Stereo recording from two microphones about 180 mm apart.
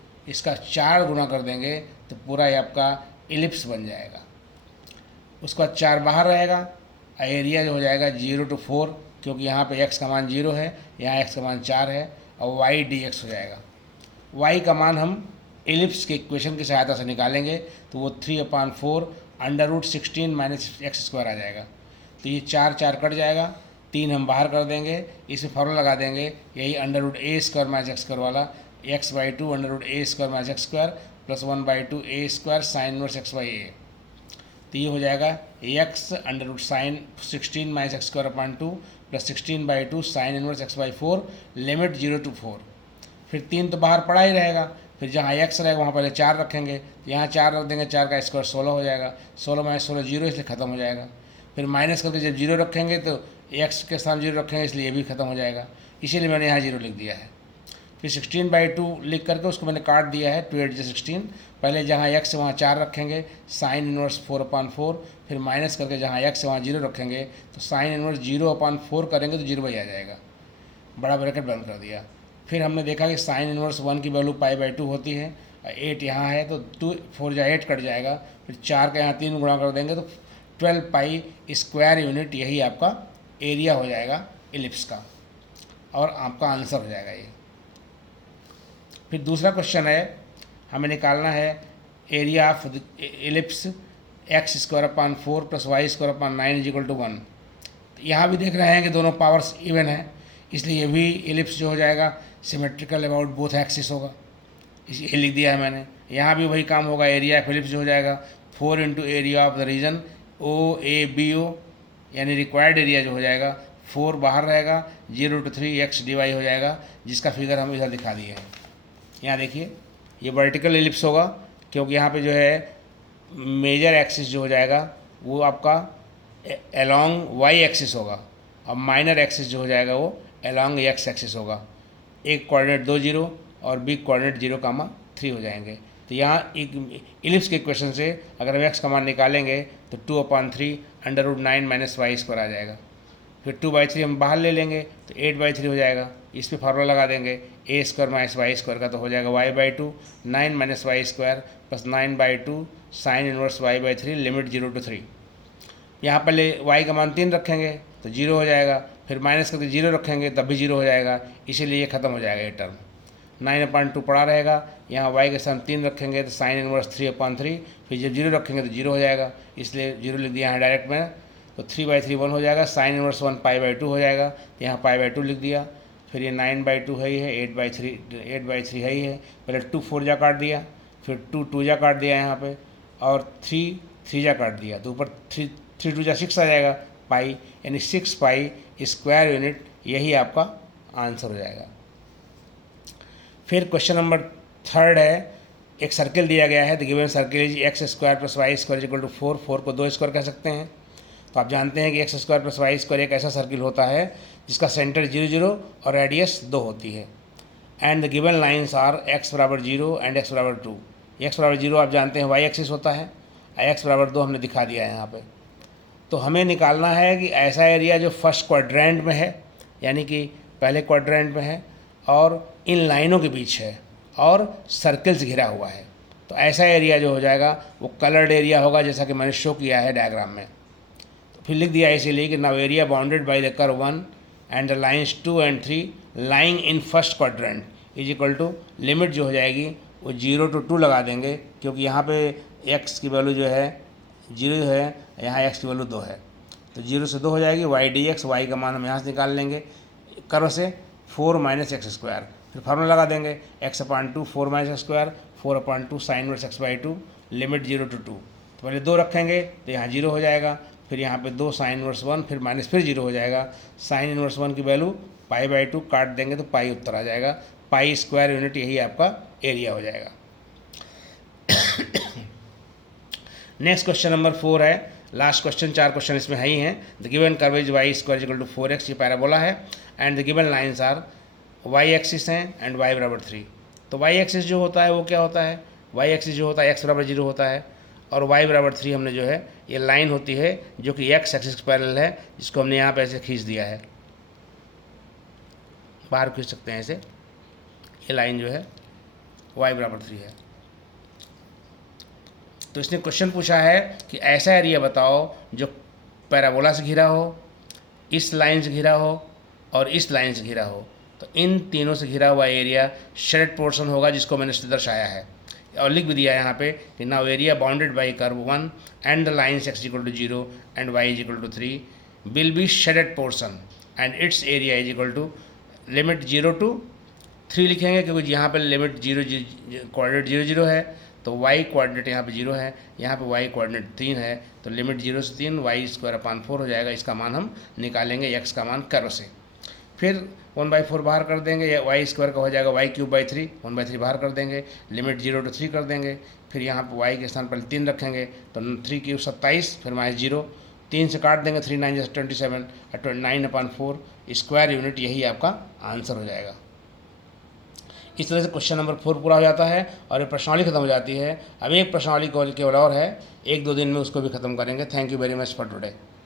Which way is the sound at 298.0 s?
55° left (ahead or behind).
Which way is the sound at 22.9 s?
45° left (ahead or behind).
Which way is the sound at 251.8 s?
20° left (ahead or behind).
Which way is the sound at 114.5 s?
50° left (ahead or behind).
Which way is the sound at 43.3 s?
40° left (ahead or behind).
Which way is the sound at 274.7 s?
50° left (ahead or behind).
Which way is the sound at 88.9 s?
45° left (ahead or behind).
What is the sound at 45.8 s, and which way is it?
A man's voice, 40° left (ahead or behind).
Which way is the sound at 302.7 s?
50° left (ahead or behind).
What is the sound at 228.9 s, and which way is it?
Speech, 40° left (ahead or behind).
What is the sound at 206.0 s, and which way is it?
A man's voice, 35° left (ahead or behind).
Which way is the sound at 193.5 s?
35° left (ahead or behind).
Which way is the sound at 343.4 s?
45° left (ahead or behind).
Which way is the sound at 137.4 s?
35° left (ahead or behind).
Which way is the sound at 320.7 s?
50° left (ahead or behind).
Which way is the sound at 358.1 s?
30° left (ahead or behind).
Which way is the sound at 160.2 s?
45° left (ahead or behind).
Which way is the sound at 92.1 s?
45° left (ahead or behind).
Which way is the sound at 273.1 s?
50° left (ahead or behind).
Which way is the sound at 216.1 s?
35° left (ahead or behind).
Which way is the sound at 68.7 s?
40° left (ahead or behind).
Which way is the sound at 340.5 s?
45° left (ahead or behind).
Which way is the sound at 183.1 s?
35° left (ahead or behind).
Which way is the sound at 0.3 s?
45° left (ahead or behind).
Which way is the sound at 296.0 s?
55° left (ahead or behind).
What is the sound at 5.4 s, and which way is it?
A man's voice, 40° left (ahead or behind).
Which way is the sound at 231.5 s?
40° left (ahead or behind).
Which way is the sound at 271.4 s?
45° left (ahead or behind).